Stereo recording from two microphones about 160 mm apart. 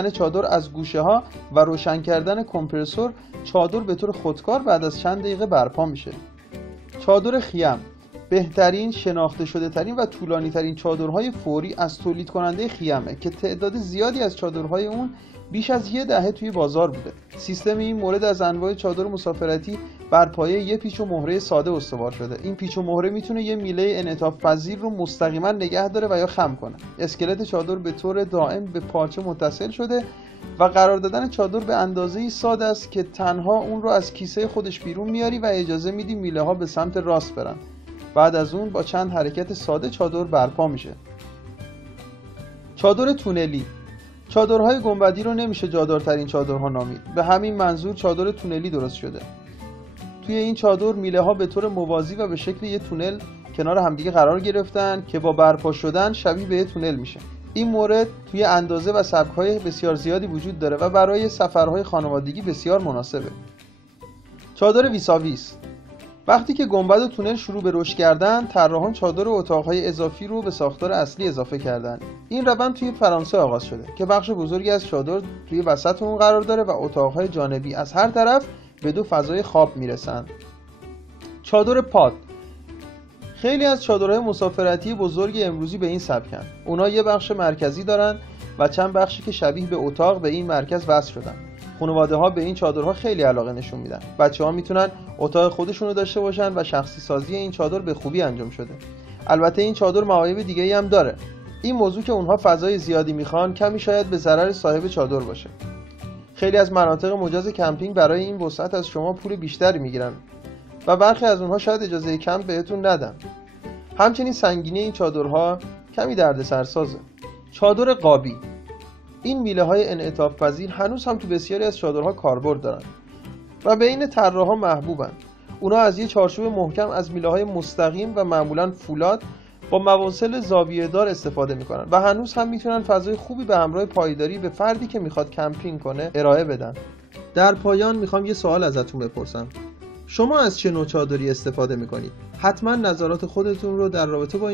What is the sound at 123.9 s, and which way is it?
Speech, 10° left (ahead or behind).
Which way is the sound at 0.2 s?
20° left (ahead or behind).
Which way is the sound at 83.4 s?
15° left (ahead or behind).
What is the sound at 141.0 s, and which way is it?
Speech, 35° left (ahead or behind).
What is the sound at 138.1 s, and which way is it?
Speech, 30° left (ahead or behind).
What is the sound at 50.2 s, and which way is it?
A man's voice, 15° left (ahead or behind).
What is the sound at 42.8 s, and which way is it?
Speech, 20° left (ahead or behind).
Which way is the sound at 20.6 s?
20° left (ahead or behind).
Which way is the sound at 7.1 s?
20° left (ahead or behind).